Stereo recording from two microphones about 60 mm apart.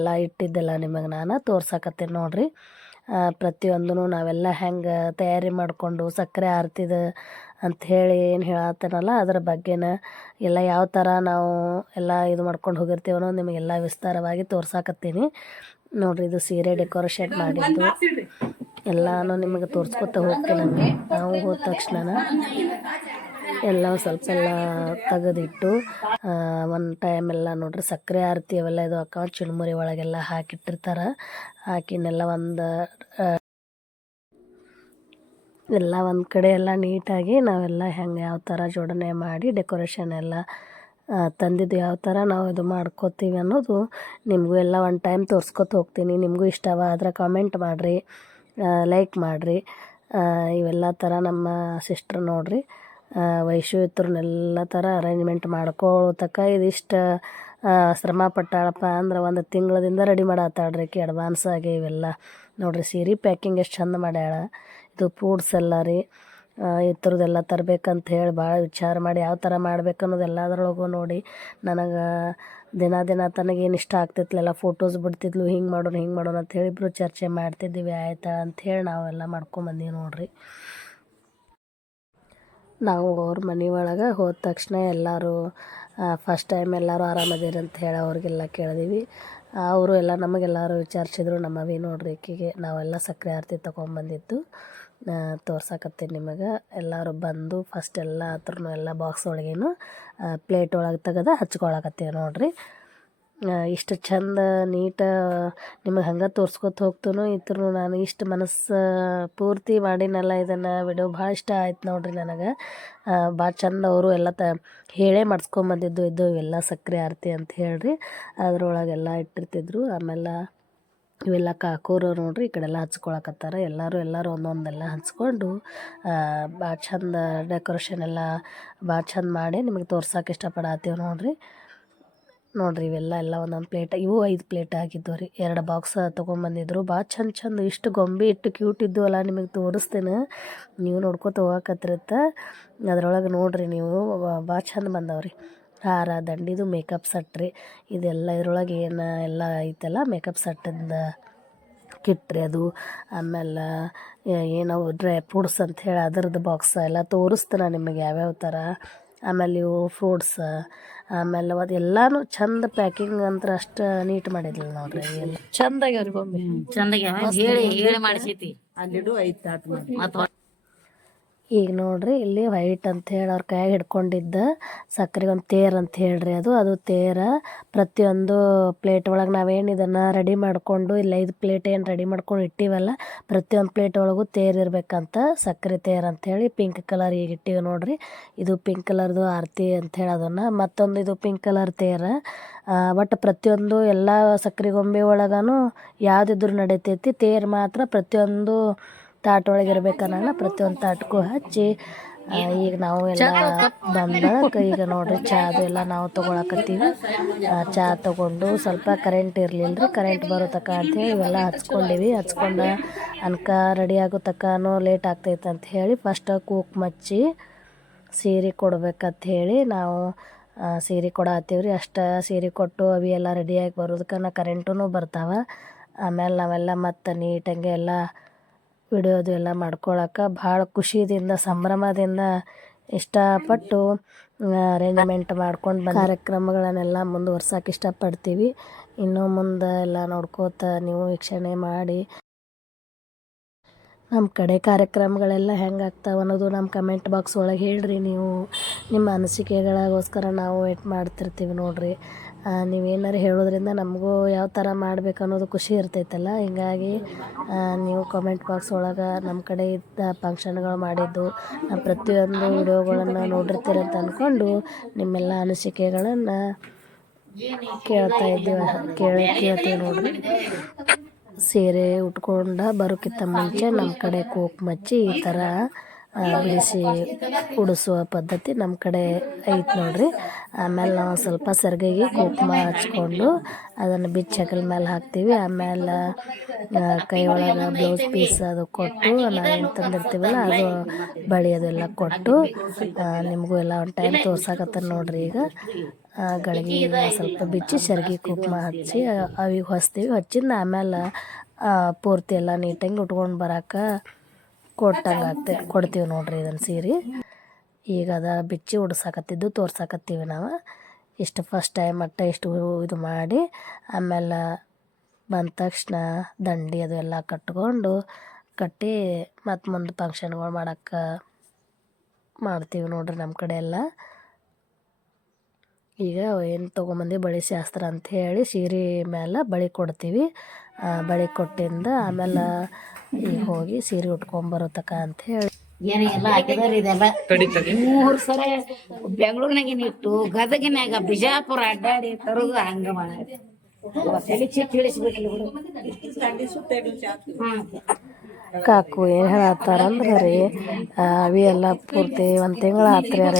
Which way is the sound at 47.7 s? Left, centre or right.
Left.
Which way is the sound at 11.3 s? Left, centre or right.
Centre.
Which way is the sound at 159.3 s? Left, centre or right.
Centre.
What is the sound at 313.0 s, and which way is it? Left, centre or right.
Speech, left.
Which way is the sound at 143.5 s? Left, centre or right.
Left.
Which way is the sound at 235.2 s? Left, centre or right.
Centre.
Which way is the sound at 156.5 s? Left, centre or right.
Left.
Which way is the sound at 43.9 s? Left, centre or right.
Left.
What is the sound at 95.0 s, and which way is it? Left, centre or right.
A woman's voice, left.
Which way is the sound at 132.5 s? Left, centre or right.
Centre.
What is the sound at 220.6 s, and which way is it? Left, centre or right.
A woman's voice, left.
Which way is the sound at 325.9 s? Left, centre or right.
Left.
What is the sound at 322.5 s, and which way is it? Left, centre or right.
Speech, left.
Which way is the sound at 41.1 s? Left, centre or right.
Left.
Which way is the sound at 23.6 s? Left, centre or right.
Left.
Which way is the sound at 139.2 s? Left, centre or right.
Centre.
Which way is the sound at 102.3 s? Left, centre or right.
Left.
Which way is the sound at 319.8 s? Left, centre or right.
Centre.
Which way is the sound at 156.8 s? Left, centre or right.
Left.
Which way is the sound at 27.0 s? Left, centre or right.
Left.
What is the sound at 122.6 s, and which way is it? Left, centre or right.
A woman's voice, left.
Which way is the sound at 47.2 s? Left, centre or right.
Centre.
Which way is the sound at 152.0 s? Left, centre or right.
Left.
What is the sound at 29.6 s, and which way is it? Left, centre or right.
Speech, centre.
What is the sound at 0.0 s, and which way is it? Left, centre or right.
Speech, left.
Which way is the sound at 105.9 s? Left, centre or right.
Centre.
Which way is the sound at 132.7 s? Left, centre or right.
Centre.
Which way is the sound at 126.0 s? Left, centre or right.
Centre.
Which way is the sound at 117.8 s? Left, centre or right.
Left.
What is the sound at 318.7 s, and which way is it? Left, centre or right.
Speech, left.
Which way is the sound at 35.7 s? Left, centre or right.
Left.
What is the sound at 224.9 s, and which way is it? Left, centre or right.
A woman's voice, centre.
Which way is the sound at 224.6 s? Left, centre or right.
Centre.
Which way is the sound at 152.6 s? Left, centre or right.
Left.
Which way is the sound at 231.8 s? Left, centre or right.
Left.